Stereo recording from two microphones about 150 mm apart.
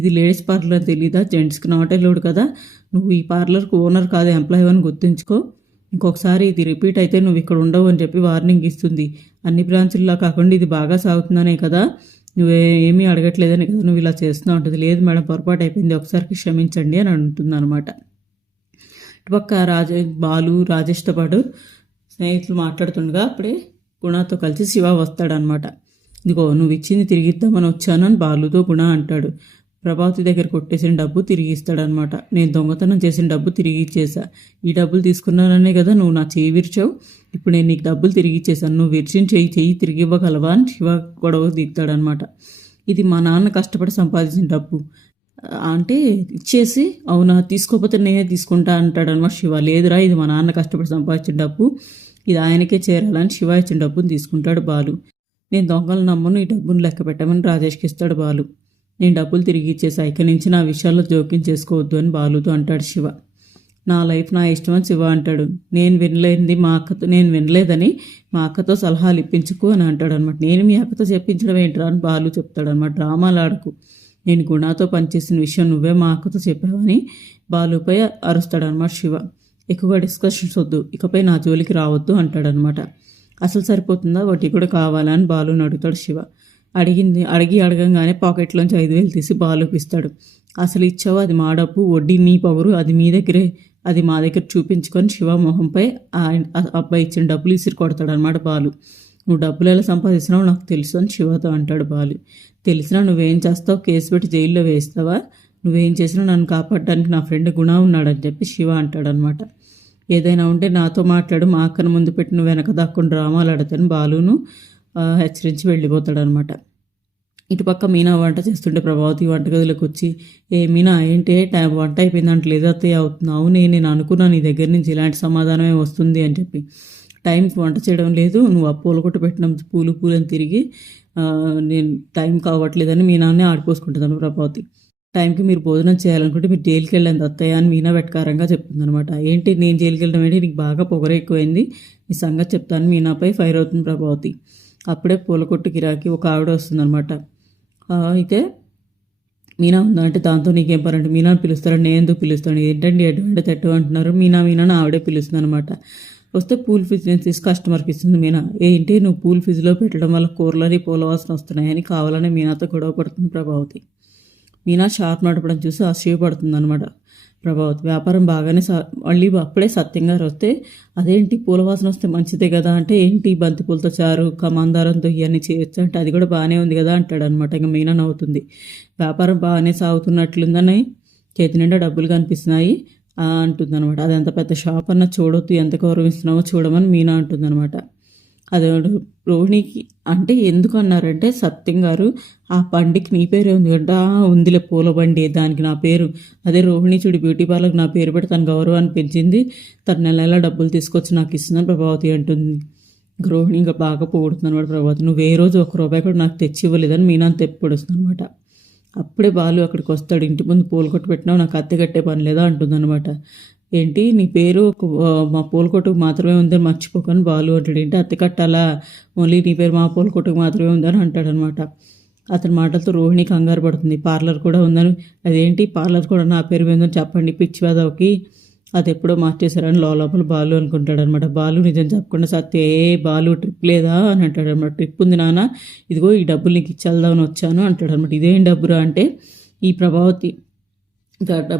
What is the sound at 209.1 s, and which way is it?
Speech, 20° right (ahead or behind).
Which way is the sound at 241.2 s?
25° right (ahead or behind).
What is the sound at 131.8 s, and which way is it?
Speech, 25° right (ahead or behind).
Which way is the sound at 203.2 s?
20° right (ahead or behind).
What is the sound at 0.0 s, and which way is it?
Speech, 20° right (ahead or behind).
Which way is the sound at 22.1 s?
25° right (ahead or behind).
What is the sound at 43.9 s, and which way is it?
Speech, 20° right (ahead or behind).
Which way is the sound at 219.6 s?
20° right (ahead or behind).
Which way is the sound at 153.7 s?
20° right (ahead or behind).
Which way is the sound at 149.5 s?
20° right (ahead or behind).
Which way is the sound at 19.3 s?
20° right (ahead or behind).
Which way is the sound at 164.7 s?
20° right (ahead or behind).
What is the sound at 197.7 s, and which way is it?
Speech, 15° right (ahead or behind).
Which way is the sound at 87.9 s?
25° right (ahead or behind).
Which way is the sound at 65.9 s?
20° right (ahead or behind).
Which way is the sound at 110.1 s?
20° right (ahead or behind).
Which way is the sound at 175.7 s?
20° right (ahead or behind).